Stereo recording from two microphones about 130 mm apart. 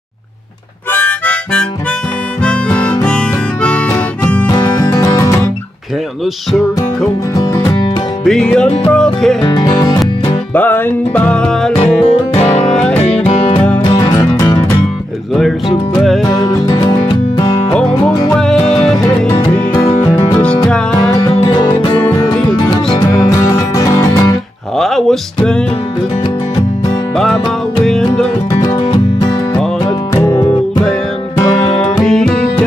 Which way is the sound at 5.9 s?
Centre (ahead or behind).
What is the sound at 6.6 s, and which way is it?
Music, 25° left (ahead or behind).